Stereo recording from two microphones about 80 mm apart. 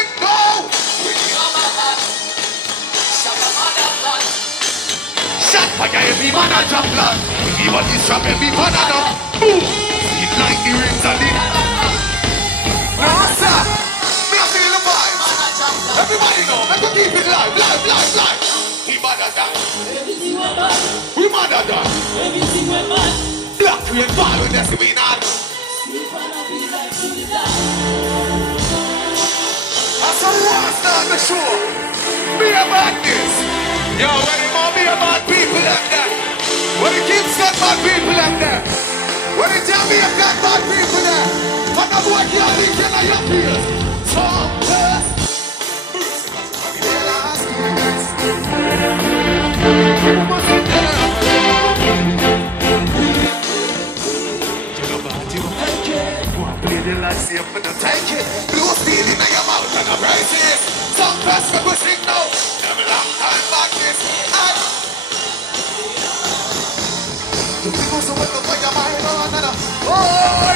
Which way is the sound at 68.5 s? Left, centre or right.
Right.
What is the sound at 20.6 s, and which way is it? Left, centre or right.
Music, right.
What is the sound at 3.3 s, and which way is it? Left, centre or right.
Music, left.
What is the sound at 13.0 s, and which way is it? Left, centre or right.
Music, right.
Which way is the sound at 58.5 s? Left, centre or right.
Right.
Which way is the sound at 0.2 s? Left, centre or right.
Left.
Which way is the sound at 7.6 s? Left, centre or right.
Centre.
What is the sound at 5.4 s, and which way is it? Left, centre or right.
Music, centre.